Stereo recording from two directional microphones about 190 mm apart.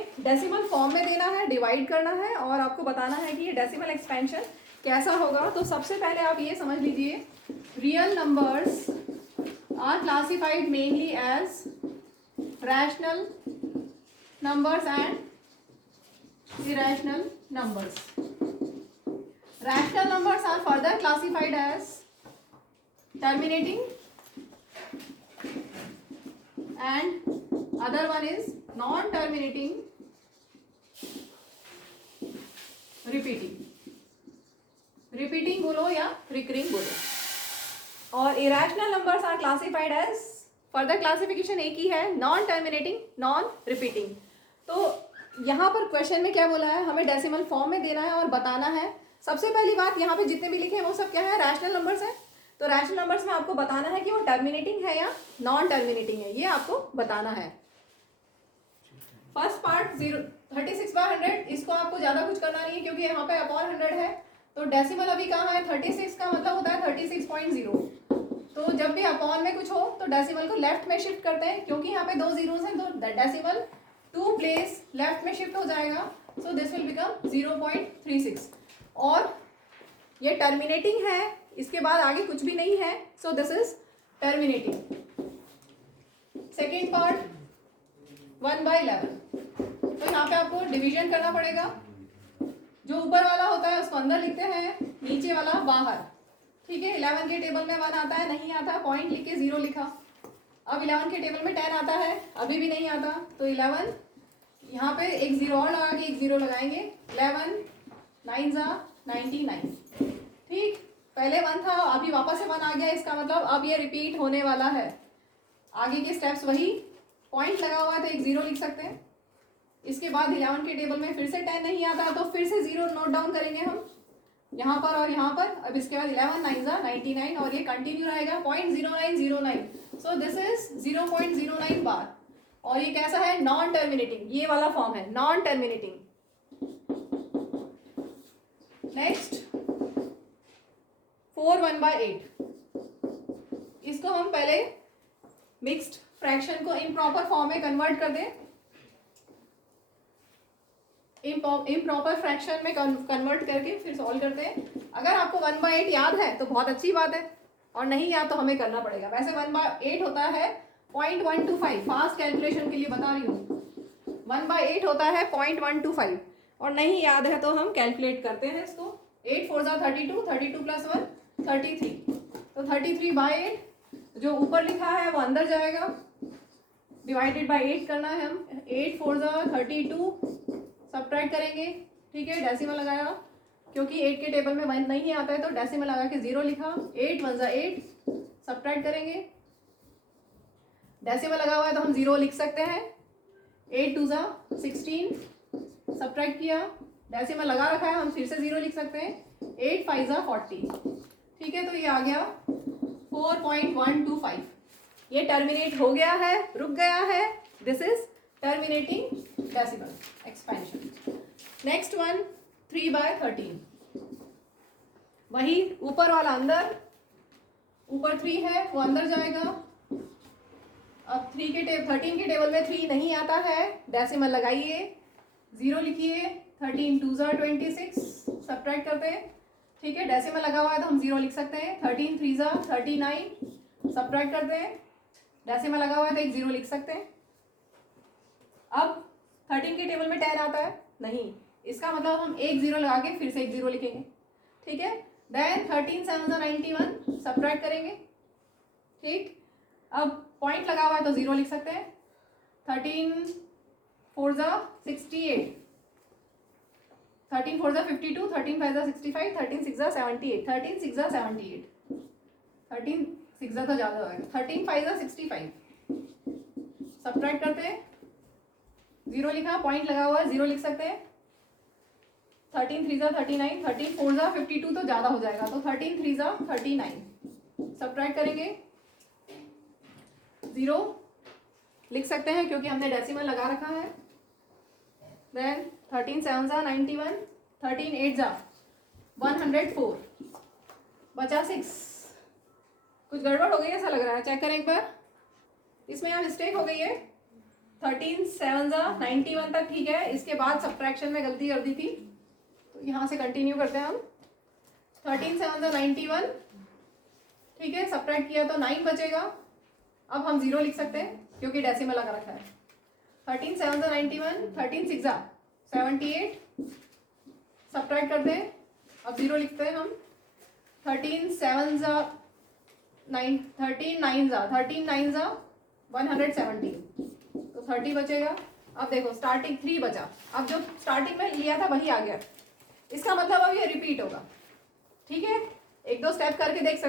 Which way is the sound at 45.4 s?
20° left (ahead or behind).